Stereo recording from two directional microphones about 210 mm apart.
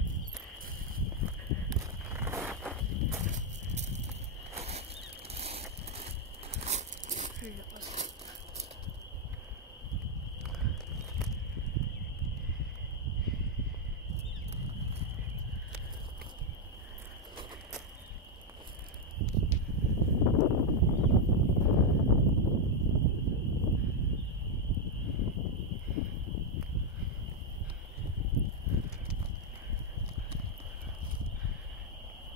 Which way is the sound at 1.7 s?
10° right (ahead or behind).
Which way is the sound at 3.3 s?
35° right (ahead or behind).